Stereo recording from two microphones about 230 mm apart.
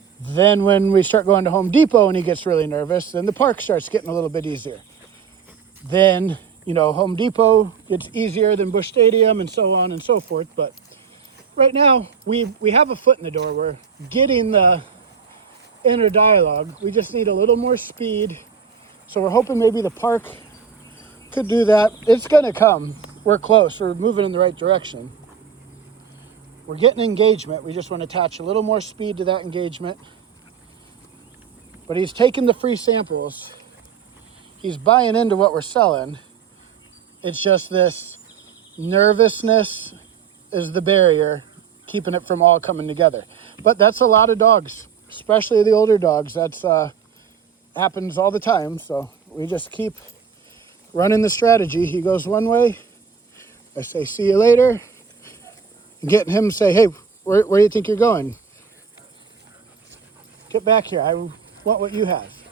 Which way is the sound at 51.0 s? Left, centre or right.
Centre.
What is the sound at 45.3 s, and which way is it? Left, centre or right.
Speech, centre.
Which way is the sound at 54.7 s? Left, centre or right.
Centre.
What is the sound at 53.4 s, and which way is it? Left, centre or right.
Snake, centre.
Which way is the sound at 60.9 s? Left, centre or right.
Right.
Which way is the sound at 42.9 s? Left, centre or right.
Right.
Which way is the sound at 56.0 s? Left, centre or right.
Centre.